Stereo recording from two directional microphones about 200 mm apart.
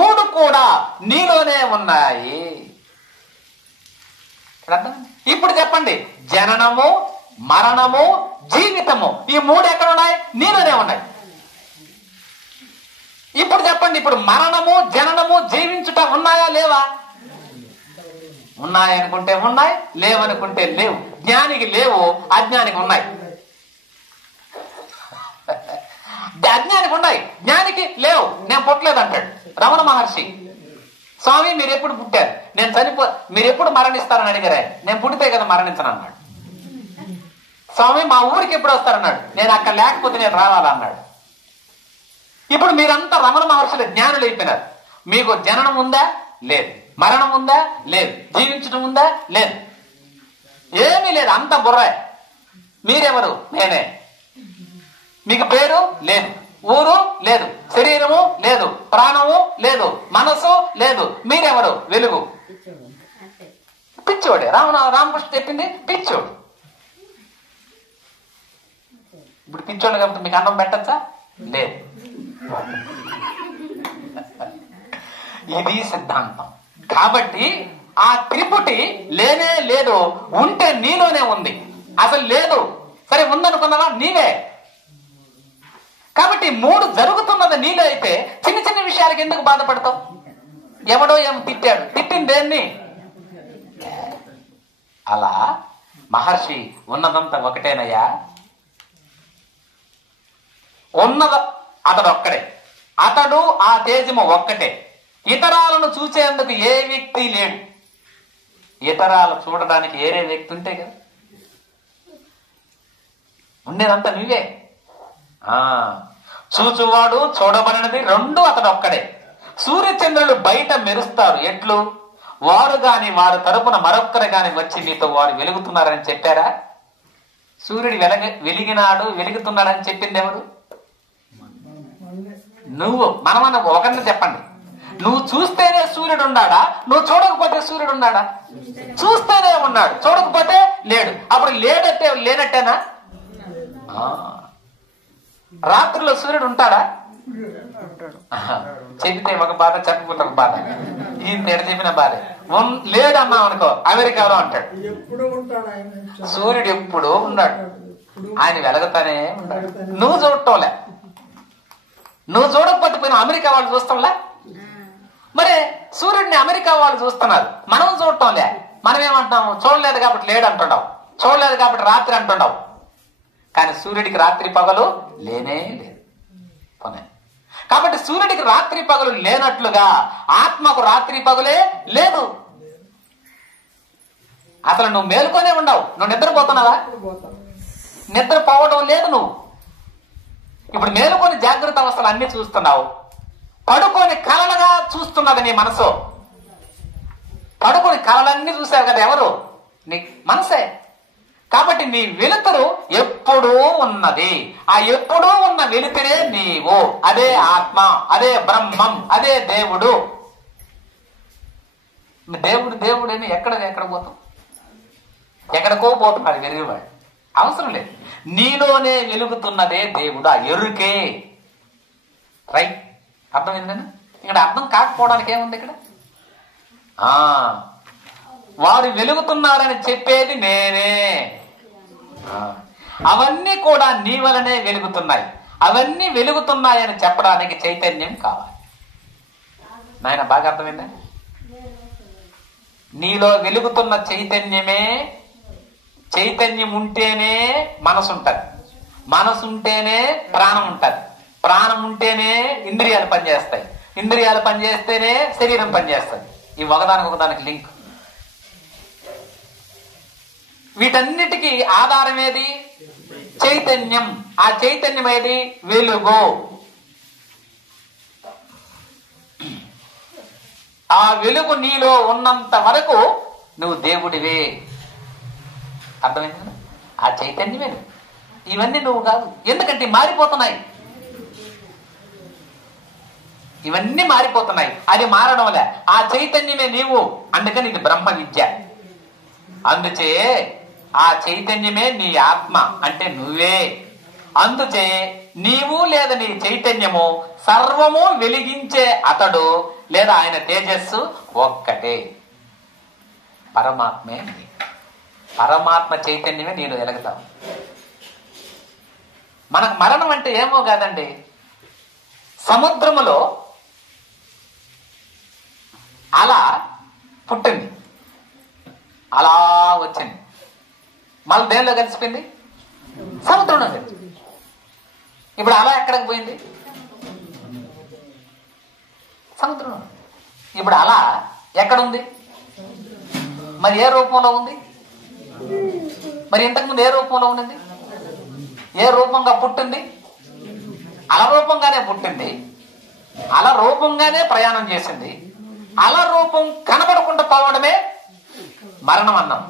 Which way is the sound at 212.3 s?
15° left (ahead or behind).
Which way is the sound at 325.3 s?
15° left (ahead or behind).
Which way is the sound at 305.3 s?
15° left (ahead or behind).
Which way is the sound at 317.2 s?
15° left (ahead or behind).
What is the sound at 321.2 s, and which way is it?
A woman's voice, 15° left (ahead or behind).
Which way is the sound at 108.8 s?
15° left (ahead or behind).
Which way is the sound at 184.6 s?
15° left (ahead or behind).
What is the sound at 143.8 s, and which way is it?
Speech, 15° left (ahead or behind).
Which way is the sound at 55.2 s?
15° left (ahead or behind).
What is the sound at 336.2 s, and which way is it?
Speech, 15° left (ahead or behind).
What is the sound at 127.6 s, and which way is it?
A man's voice, 15° left (ahead or behind).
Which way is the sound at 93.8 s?
15° left (ahead or behind).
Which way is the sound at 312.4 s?
15° left (ahead or behind).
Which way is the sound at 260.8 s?
15° left (ahead or behind).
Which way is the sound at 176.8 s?
15° left (ahead or behind).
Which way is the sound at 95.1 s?
15° left (ahead or behind).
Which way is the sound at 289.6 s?
15° left (ahead or behind).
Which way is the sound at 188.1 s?
15° left (ahead or behind).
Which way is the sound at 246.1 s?
15° left (ahead or behind).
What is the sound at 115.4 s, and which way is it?
Speech, 15° left (ahead or behind).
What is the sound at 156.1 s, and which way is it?
A man's voice, 15° left (ahead or behind).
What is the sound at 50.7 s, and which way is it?
A man's voice, 15° left (ahead or behind).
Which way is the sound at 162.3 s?
15° left (ahead or behind).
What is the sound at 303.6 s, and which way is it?
A woman's voice, 15° left (ahead or behind).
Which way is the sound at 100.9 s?
15° left (ahead or behind).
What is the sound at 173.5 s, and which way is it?
A woman's voice, 15° left (ahead or behind).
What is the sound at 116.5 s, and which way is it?
A man's voice, 15° left (ahead or behind).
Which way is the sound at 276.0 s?
15° left (ahead or behind).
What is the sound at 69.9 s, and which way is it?
A woman's voice, 15° left (ahead or behind).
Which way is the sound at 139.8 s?
15° left (ahead or behind).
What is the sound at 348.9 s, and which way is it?
Speech, 15° left (ahead or behind).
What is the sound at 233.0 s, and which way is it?
Speech, 15° left (ahead or behind).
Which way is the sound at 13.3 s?
15° left (ahead or behind).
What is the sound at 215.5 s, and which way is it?
Speech, 15° left (ahead or behind).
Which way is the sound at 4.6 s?
15° left (ahead or behind).